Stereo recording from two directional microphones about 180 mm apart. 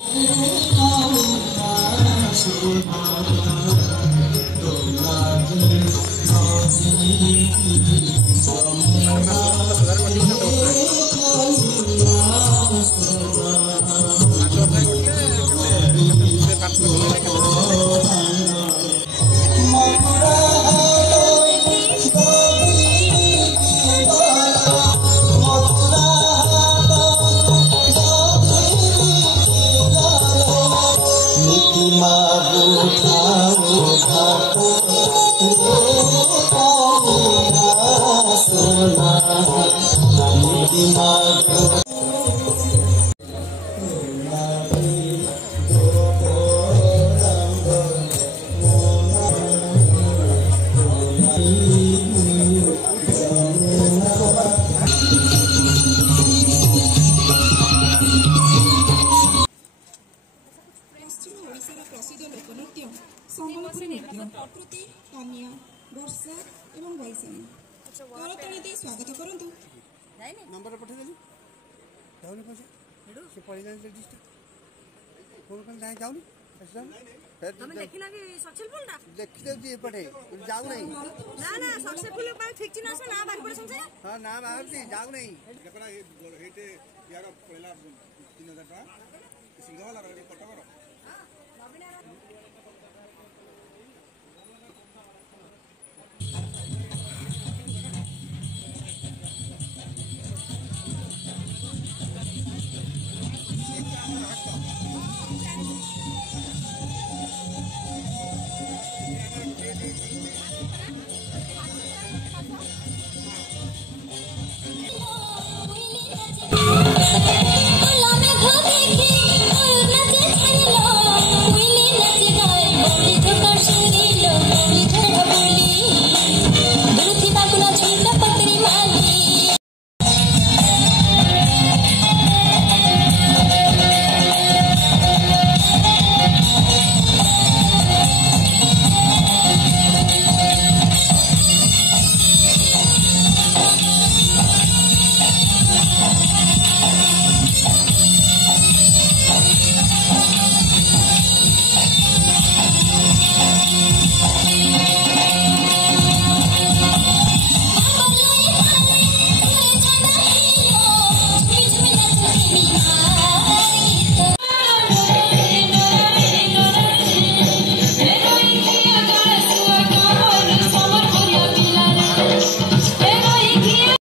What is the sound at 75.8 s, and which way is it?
Speech, 65° left (ahead or behind).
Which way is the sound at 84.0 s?
55° left (ahead or behind).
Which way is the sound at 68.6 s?
50° right (ahead or behind).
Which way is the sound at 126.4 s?
10° right (ahead or behind).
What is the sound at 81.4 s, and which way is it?
Speech, 15° right (ahead or behind).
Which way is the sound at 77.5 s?
10° right (ahead or behind).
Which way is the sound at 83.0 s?
35° right (ahead or behind).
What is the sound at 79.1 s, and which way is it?
Speech, 65° left (ahead or behind).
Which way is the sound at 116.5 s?
10° right (ahead or behind).